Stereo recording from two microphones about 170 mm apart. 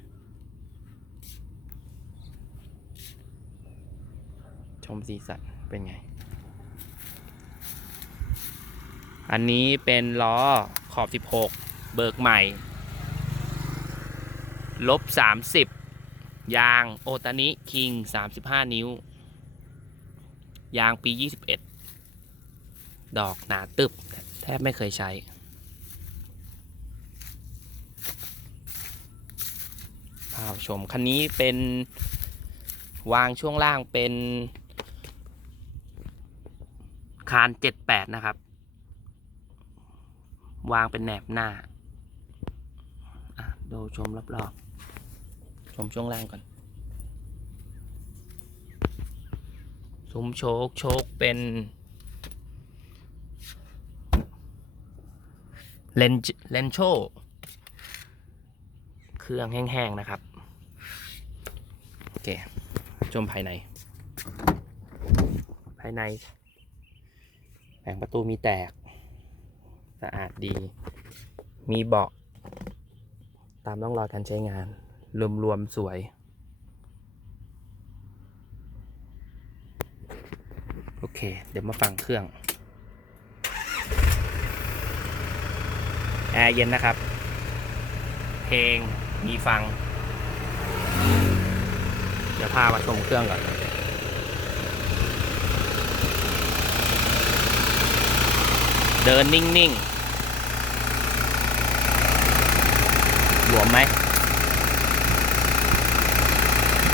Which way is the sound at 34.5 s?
60° left (ahead or behind).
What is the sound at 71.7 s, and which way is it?
Speech, 15° right (ahead or behind).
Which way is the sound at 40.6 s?
10° right (ahead or behind).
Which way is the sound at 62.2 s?
15° right (ahead or behind).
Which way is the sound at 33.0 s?
20° right (ahead or behind).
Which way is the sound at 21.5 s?
30° right (ahead or behind).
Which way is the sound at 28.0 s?
90° left.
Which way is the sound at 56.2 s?
20° left (ahead or behind).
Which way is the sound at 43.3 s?
15° right (ahead or behind).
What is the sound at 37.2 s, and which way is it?
Speech, 10° right (ahead or behind).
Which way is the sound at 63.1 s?
35° right (ahead or behind).